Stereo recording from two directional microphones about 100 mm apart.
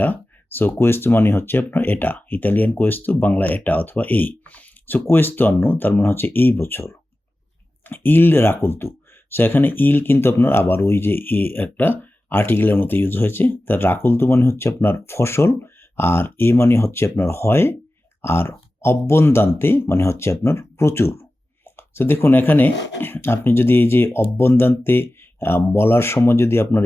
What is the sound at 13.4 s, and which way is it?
Speech, 20° left (ahead or behind).